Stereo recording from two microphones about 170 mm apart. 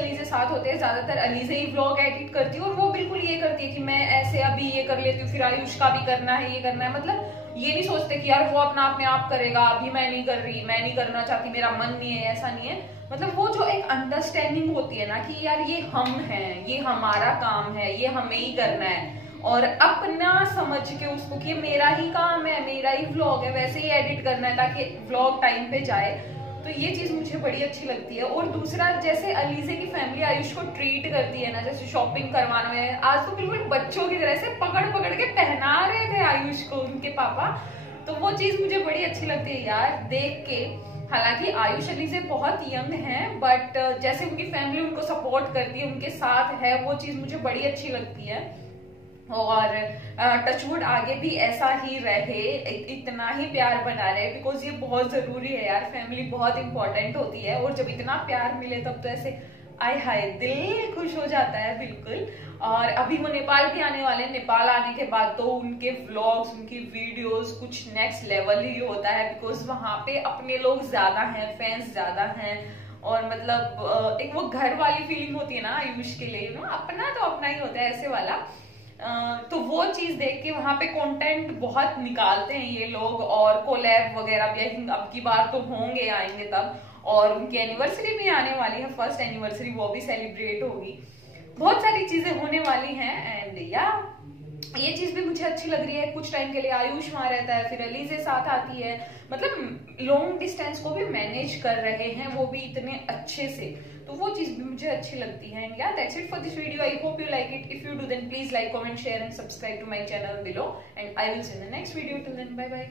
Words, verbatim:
अलीज़े साथ होते हैं, ज्यादातर अलीज़े ही व्लॉग एडिट करती है और वो बिल्कुल ये करती है कि मैं ऐसे अभी ये कर लेती हूँ, फिर आयुष का भी करना है, ये करना है। मतलब ये नहीं सोचते कि यार वो अपना अपने आप करेगा, अभी मैं नहीं कर रही, मैं नहीं करना चाहती, मेरा मन नहीं है, ऐसा नहीं है। मतलब वो जो एक अंडरस्टैंडिंग होती है ना कि यार ये हम हैं, ये हमारा काम है, ये हमें ही करना है, और अपना समझ के उसको कि मेरा ही काम है, मेरा ही व्लॉग है, वैसे ही एडिट करना है ताकि व्लॉग टाइम पे जाए। तो ये चीज मुझे बड़ी अच्छी लगती है। और दूसरा, जैसे अलीज़े की फैमिली आयुष को ट्रीट करती है ना, जैसे शॉपिंग करवाना है, आज तो बिल्कुल बच्चों की तरह से पकड़ पकड़ के पहना रहे थे आयुष को उनके पापा, तो वो चीज मुझे बड़ी अच्छी लगती है यार देख के। हालांकि आयुष अलीज़े बहुत यंग हैं, बट जैसे उनकी फैमिली उनको सपोर्ट करती है, उनके साथ है, वो चीज मुझे बड़ी अच्छी लगती है। और टचवुड आगे भी ऐसा ही रहे, इतना ही प्यार बना रहे, बिकॉज ये बहुत जरूरी है यार, फैमिली बहुत इंपॉर्टेंट होती है। और जब इतना प्यार मिले तब तो ऐसे आय हाय दिल खुश हो जाता है बिल्कुल। और अभी वो नेपाल भी आने वाले हैं, नेपाल आने के बाद तो उनके व्लॉग्स, उनकी वीडियोस कुछ नेक्स्ट लेवल ही होता है, बिकॉज वहां पे अपने लोग ज्यादा हैं, फैंस ज्यादा हैं, और मतलब एक वो घर वाली फीलिंग होती है ना आयुष के लिए, यू नो अपना तो अपना ही होता है ऐसे वाला। तो वो चीज देख के वहां पे कंटेंट बहुत निकालते हैं ये लोग, और कोलैब वगैरह भी आई थिंक अब की बार तो होंगे, आएंगे तब। और उनकी एनिवर्सरी भी आने वाली है, फर्स्ट एनिवर्सरी, वो भी सेलिब्रेट होगी, बहुत सारी चीजें होने वाली हैं। एंड या ये चीज भी मुझे अच्छी लग रही है। कुछ टाइम के लिए आयुष वहां रहता है, फिर अलीज़े साथ आती है, मतलब लॉन्ग डिस्टेंस को भी मैनेज कर रहे हैं वो भी इतने अच्छे से, तो वो चीज भी मुझे अच्छी लगती है। एंड या that's it for this video, I hope you like it. If you do then please like, comment, share and subscribe to my channel below, and I will see you in the next video. Till then bye bye.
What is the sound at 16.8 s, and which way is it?
A woman's voice, 15° right (ahead or behind).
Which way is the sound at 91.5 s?
15° right (ahead or behind).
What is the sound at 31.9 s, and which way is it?
A woman's voice, 15° right (ahead or behind).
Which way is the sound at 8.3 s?
15° right (ahead or behind).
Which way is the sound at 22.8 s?
15° right (ahead or behind).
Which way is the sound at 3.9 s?
15° right (ahead or behind).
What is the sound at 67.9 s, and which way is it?
A woman's voice, 15° right (ahead or behind).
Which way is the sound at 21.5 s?
10° right (ahead or behind).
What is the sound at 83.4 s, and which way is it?
A woman's voice, 10° right (ahead or behind).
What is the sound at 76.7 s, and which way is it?
A woman's voice, 15° right (ahead or behind).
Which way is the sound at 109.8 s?
15° right (ahead or behind).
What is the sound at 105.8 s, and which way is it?
A woman's voice, 15° right (ahead or behind).